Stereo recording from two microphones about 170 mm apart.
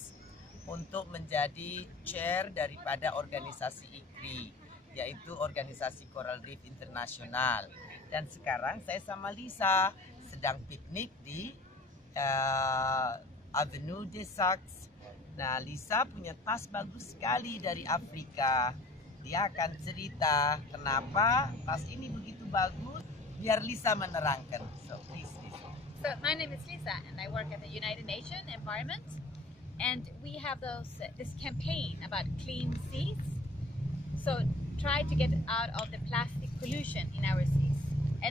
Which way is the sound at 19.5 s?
20° left (ahead or behind).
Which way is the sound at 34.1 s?
10° left (ahead or behind).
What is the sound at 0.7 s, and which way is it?
Speech, 10° left (ahead or behind).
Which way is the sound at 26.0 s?
5° right (ahead or behind).